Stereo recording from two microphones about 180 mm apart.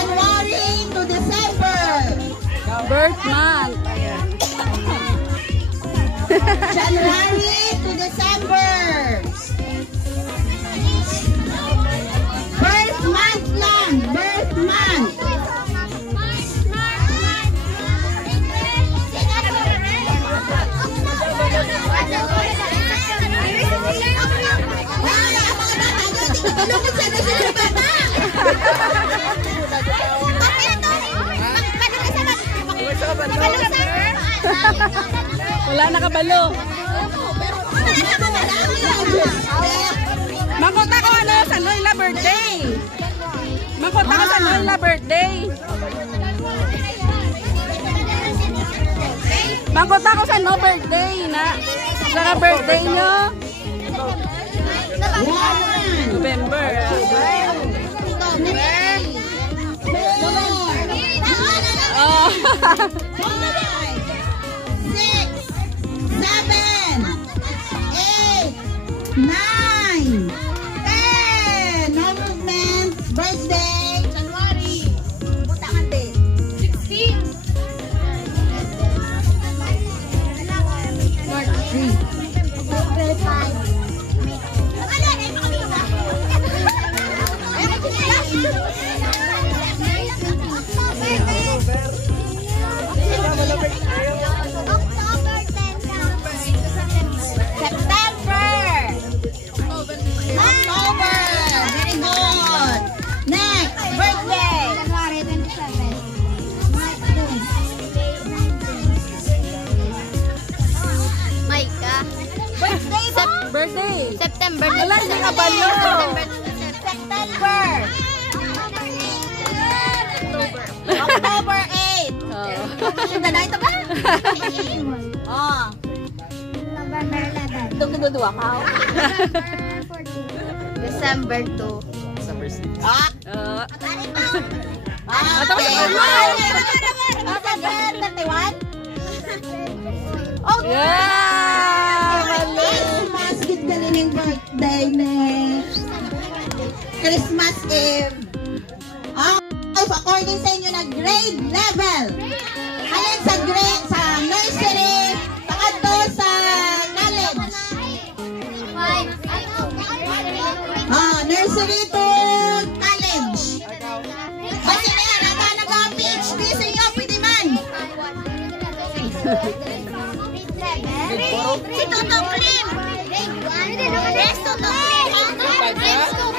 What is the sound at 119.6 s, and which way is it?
Crowd, 40° left (ahead or behind).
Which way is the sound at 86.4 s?
50° left (ahead or behind).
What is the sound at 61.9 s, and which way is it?
Music, 35° right (ahead or behind).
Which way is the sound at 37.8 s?
90° left.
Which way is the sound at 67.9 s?
80° left.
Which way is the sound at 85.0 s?
35° left (ahead or behind).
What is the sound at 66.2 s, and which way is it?
Music, 75° left (ahead or behind).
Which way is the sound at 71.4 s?
70° left (ahead or behind).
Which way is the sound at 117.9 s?
40° left (ahead or behind).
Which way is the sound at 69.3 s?
70° left (ahead or behind).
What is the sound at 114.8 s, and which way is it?
Speech, 20° right (ahead or behind).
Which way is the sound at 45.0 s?
10° right (ahead or behind).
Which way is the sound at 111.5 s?
70° left (ahead or behind).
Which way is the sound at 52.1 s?
Centre (ahead or behind).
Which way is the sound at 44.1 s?
50° left (ahead or behind).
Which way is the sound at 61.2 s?
20° right (ahead or behind).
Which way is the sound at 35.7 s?
25° right (ahead or behind).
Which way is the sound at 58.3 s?
55° left (ahead or behind).